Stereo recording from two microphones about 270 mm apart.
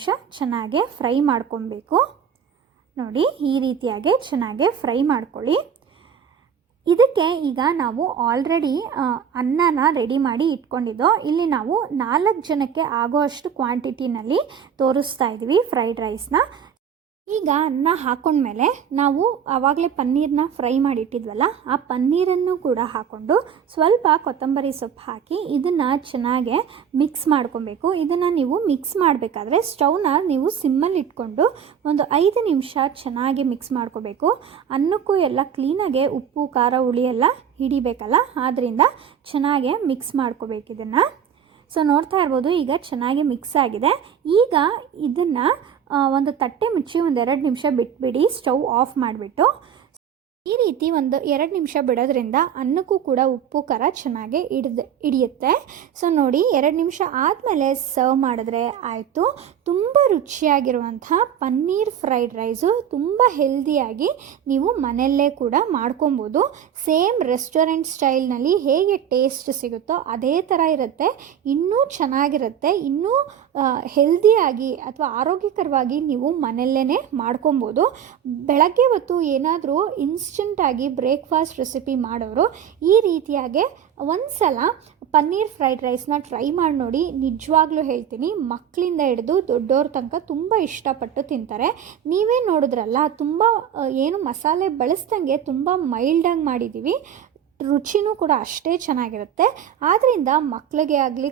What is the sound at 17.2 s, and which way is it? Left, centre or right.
Speech, right.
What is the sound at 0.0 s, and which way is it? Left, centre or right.
A woman's voice, centre.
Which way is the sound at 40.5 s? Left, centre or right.
Centre.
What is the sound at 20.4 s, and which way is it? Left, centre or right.
A woman's voice, right.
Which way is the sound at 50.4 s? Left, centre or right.
Right.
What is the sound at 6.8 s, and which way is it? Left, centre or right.
A woman's voice, centre.